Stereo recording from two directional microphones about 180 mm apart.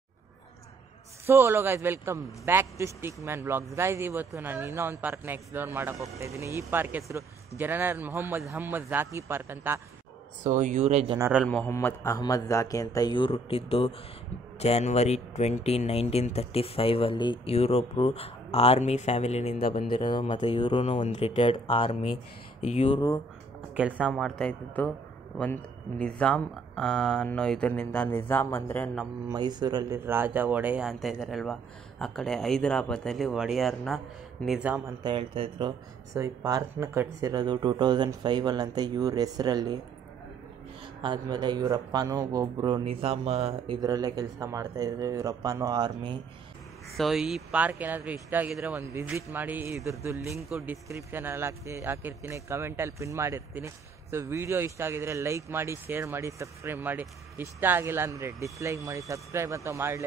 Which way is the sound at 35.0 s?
30° right (ahead or behind).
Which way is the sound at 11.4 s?
10° left (ahead or behind).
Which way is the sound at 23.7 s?
5° right (ahead or behind).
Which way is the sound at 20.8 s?
40° left (ahead or behind).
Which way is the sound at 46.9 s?
Centre (ahead or behind).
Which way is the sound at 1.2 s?
15° right (ahead or behind).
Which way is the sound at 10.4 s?
45° right (ahead or behind).